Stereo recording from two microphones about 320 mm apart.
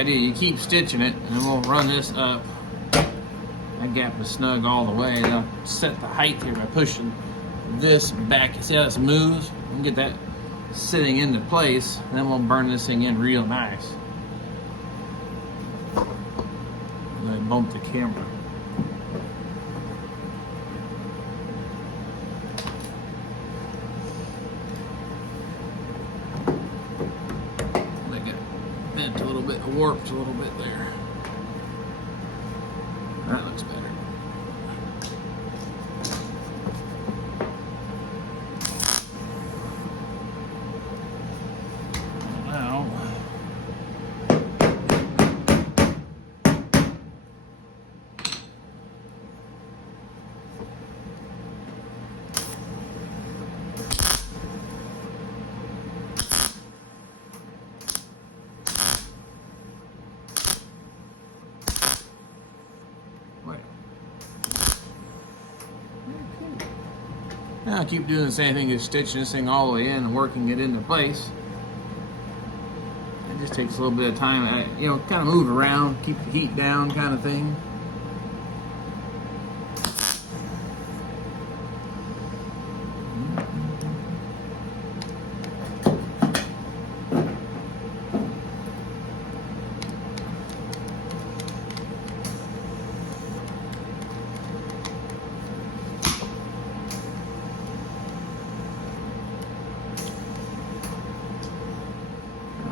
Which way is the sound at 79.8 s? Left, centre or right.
Centre.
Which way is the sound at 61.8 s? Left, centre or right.
Centre.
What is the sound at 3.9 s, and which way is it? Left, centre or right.
Speech, centre.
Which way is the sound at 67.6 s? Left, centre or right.
Centre.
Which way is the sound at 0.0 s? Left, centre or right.
Centre.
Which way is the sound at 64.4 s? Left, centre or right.
Centre.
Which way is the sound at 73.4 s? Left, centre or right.
Centre.